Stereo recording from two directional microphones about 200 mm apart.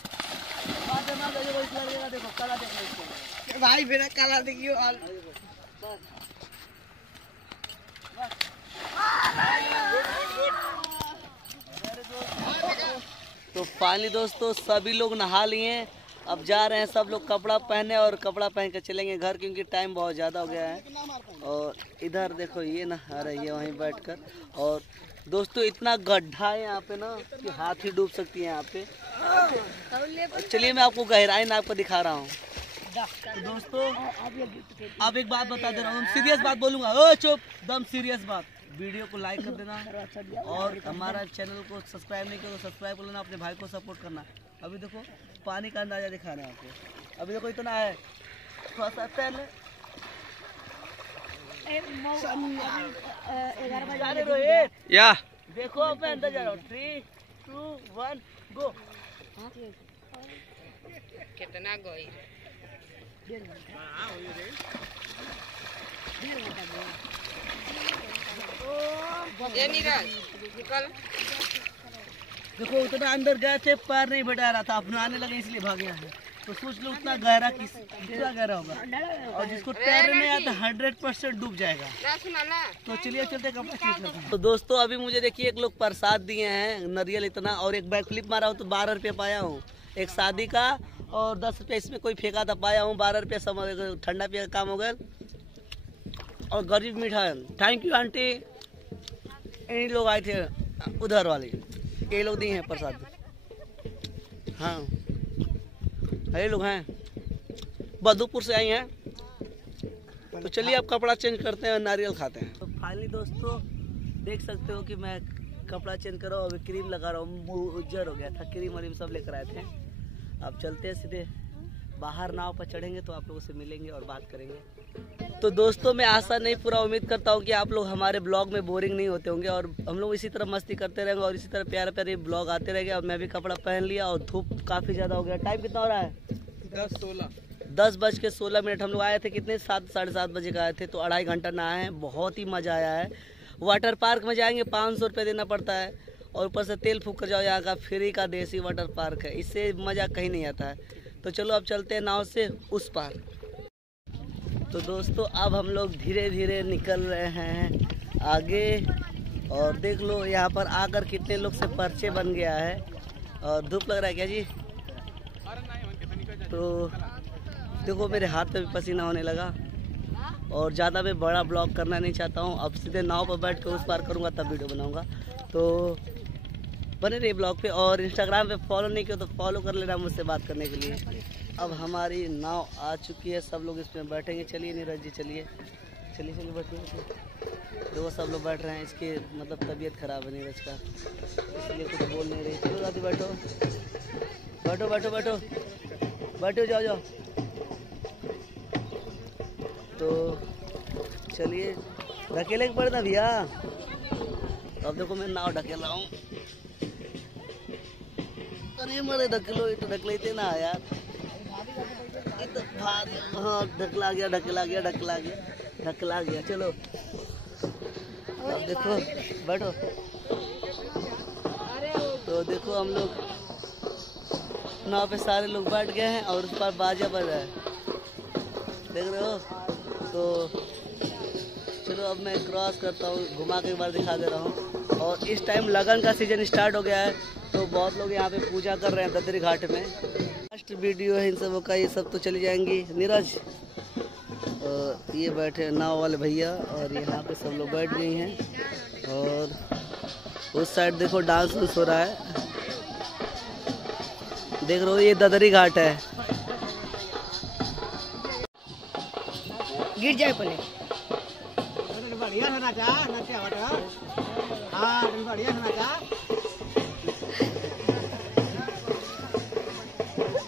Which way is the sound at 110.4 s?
Centre (ahead or behind).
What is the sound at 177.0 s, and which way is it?
Speech, 5° left (ahead or behind).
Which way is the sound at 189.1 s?
50° left (ahead or behind).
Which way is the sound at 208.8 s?
10° left (ahead or behind).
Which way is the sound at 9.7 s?
10° left (ahead or behind).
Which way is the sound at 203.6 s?
25° left (ahead or behind).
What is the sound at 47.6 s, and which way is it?
Speech, 15° left (ahead or behind).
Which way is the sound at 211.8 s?
50° left (ahead or behind).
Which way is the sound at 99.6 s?
5° left (ahead or behind).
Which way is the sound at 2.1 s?
Centre (ahead or behind).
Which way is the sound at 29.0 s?
60° left (ahead or behind).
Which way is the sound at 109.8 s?
50° left (ahead or behind).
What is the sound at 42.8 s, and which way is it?
Speech, 10° left (ahead or behind).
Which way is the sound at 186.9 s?
45° left (ahead or behind).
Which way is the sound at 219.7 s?
40° left (ahead or behind).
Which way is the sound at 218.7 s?
50° left (ahead or behind).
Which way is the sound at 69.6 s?
50° left (ahead or behind).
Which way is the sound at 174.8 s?
5° left (ahead or behind).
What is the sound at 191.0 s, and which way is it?
Music, 60° left (ahead or behind).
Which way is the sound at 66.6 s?
20° left (ahead or behind).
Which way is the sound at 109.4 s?
45° left (ahead or behind).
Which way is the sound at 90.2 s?
Centre (ahead or behind).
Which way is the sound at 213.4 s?
10° left (ahead or behind).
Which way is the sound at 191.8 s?
55° left (ahead or behind).